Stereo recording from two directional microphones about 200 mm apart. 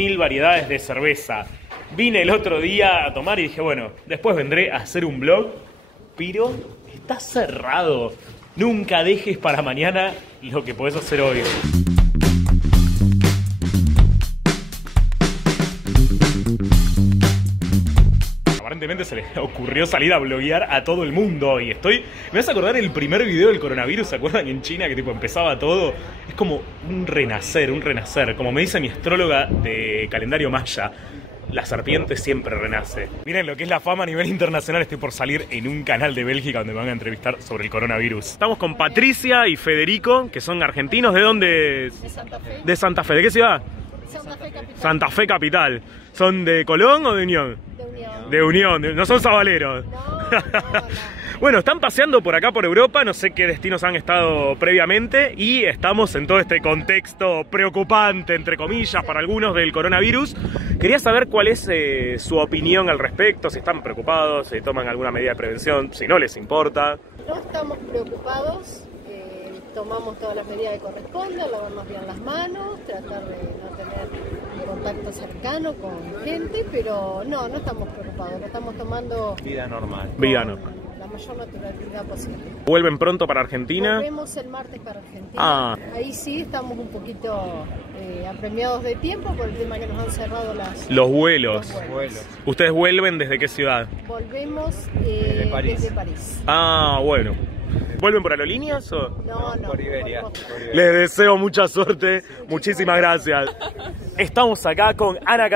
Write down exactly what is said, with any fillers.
mil variedades de cerveza. Vine el otro día a tomar y dije, bueno, después vendré a hacer un vlog, pero está cerrado. Nunca dejes para mañana lo que podés hacer hoy. Aparentemente se les ocurrió salir a bloguear a todo el mundo y estoy... Me vas a acordar el primer video del coronavirus, ¿se acuerdan? En China, que tipo empezaba todo. Es como un renacer, un renacer. Como me dice mi astróloga de calendario maya, la serpiente siempre renace. Miren lo que es la fama a nivel internacional. Estoy por salir en un canal de Bélgica donde me van a entrevistar sobre el coronavirus. Estamos con Patricia y Federico, que son argentinos. ¿De dónde? De Santa Fe. ¿De Santa Fe? ¿De qué ciudad? Santa Fe Capital. Santa Fe Capital. ¿Son de Colón o de Unión? De Unión. De Unión. De... ¿No son sabaleros? No, no, no. Bueno, están paseando por acá por Europa, no sé qué destinos han estado previamente y estamos en todo este contexto preocupante, entre comillas, para algunos del coronavirus. Quería saber cuál es eh, su opinión al respecto, si están preocupados, si toman alguna medida de prevención, si no les importa. No estamos preocupados, eh, tomamos todas las medidas que corresponden, lavarnos bien las manos, tratar de no tener contacto cercano con gente, pero no, no estamos preocupados, lo estamos tomando... Vida normal. Vida normal. La mayor naturalidad posible. ¿Vuelven pronto para Argentina? Volvemos el martes para Argentina. Ah. Ahí sí estamos un poquito eh, apremiados de tiempo por el tema que nos han cerrado las, los, vuelos. los vuelos. ¿Ustedes vuelven desde qué ciudad? Volvemos eh, desde, París. desde París. Ah, bueno. ¿Vuelven por aerolíneas o...? No, no. Por Iberia. Por Iberia. Les deseo mucha suerte. Sí, muchísimas gracias. Estamos acá con Ana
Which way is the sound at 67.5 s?
20° right (ahead or behind).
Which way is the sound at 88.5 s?
15° left (ahead or behind).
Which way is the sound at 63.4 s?
15° left (ahead or behind).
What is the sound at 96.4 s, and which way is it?
Speech, 15° left (ahead or behind).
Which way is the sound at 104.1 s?
Centre (ahead or behind).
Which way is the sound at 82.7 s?
20° right (ahead or behind).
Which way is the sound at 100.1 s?
15° right (ahead or behind).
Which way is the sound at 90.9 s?
20° left (ahead or behind).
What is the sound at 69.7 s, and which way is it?
Speech, 20° right (ahead or behind).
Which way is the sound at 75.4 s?
20° right (ahead or behind).